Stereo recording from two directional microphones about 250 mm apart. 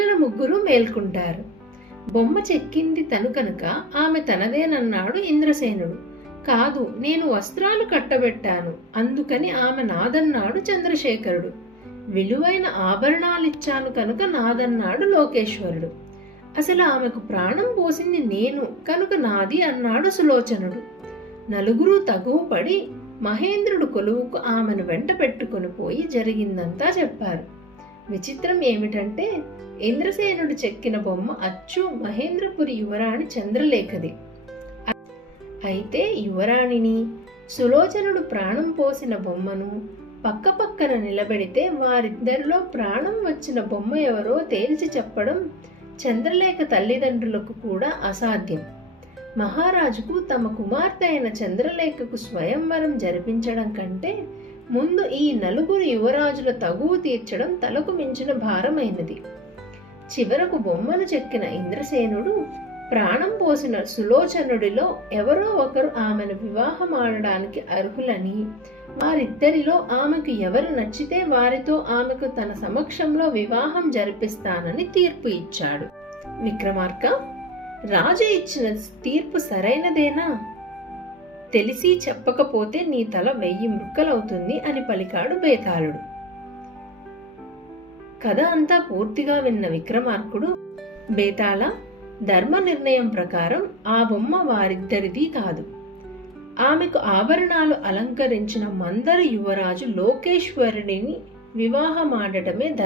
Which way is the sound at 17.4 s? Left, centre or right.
Right.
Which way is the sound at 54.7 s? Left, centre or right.
Right.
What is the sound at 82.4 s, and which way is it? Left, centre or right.
A woman's voice, right.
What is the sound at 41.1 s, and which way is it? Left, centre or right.
A woman's voice, right.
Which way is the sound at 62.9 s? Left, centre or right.
Right.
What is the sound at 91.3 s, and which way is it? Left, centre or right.
A woman's voice, right.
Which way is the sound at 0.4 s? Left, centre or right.
Right.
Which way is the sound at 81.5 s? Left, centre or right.
Right.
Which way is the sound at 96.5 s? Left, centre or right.
Right.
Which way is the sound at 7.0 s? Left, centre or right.
Right.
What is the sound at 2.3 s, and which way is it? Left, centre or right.
A woman's voice, right.